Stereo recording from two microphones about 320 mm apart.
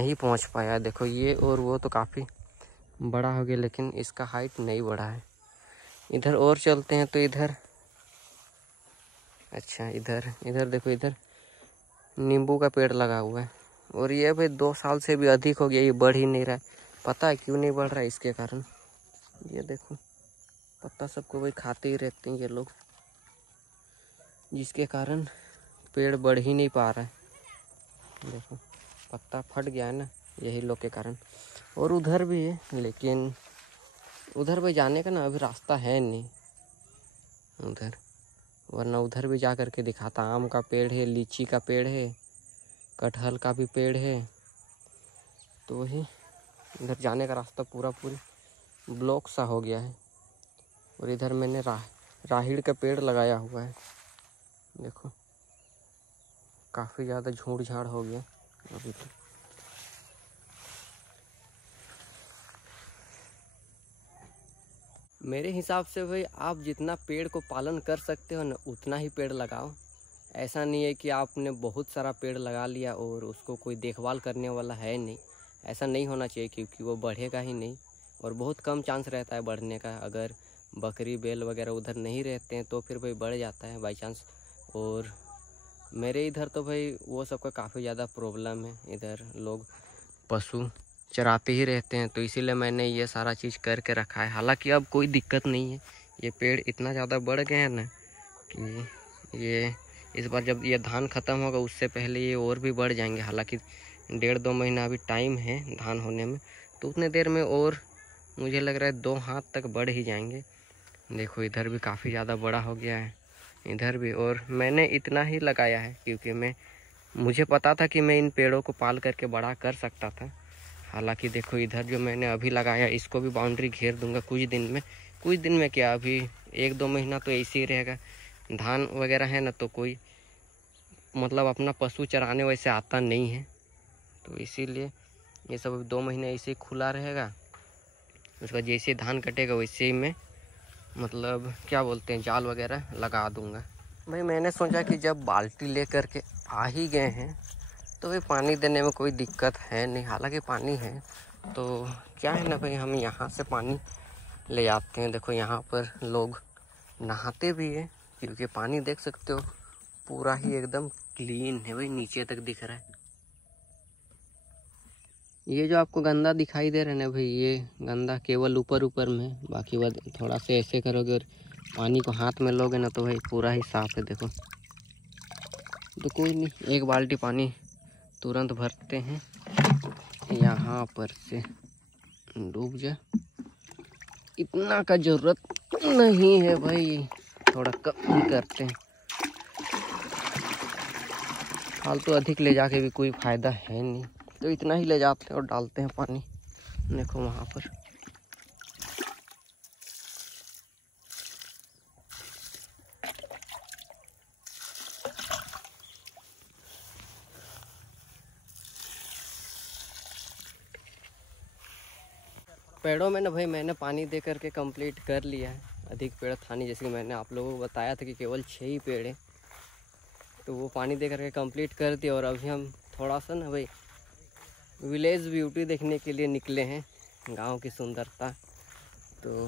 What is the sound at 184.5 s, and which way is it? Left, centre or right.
Speech, centre.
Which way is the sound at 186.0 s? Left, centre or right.
Centre.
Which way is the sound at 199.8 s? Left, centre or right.
Centre.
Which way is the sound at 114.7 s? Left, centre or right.
Centre.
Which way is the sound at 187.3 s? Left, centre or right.
Centre.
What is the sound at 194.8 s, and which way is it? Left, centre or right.
Speech, centre.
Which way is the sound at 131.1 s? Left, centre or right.
Centre.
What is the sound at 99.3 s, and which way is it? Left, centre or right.
Speech, centre.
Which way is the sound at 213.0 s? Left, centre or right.
Centre.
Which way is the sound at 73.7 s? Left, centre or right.
Centre.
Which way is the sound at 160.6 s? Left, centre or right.
Centre.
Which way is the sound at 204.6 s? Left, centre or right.
Centre.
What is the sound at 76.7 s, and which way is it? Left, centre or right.
Speech, centre.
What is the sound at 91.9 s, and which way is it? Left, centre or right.
Speech, centre.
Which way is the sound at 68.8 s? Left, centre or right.
Centre.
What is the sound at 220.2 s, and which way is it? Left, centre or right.
Cricket, centre.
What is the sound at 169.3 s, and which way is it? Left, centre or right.
Speech, centre.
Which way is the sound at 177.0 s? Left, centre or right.
Centre.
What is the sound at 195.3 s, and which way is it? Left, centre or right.
Speech, centre.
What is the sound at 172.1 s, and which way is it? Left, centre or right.
Speech, centre.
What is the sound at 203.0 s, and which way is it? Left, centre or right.
Liquid, centre.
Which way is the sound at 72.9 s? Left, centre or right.
Centre.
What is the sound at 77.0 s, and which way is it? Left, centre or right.
Speech, centre.